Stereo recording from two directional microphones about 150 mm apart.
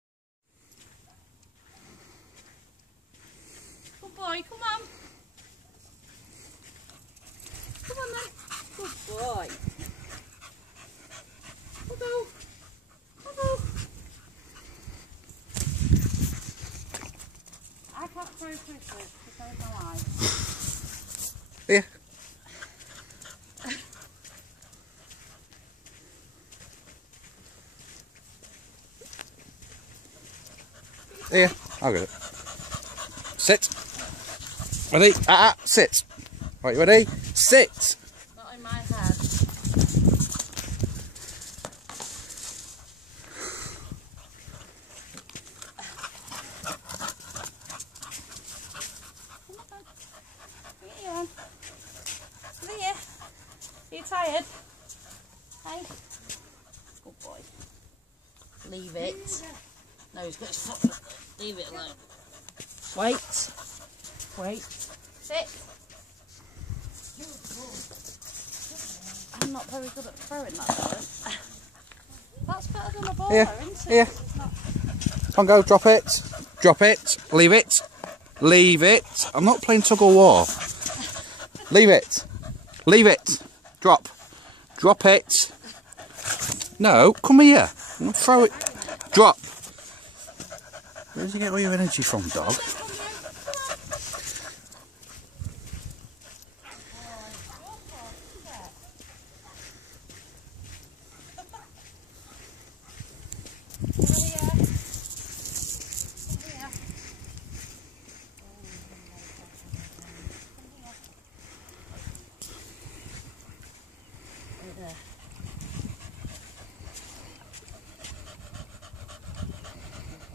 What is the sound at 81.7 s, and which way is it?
Speech, 25° right (ahead or behind).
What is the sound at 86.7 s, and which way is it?
Speech, 40° right (ahead or behind).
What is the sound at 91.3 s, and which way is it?
Speech, 25° right (ahead or behind).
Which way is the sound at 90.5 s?
20° left (ahead or behind).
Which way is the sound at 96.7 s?
15° right (ahead or behind).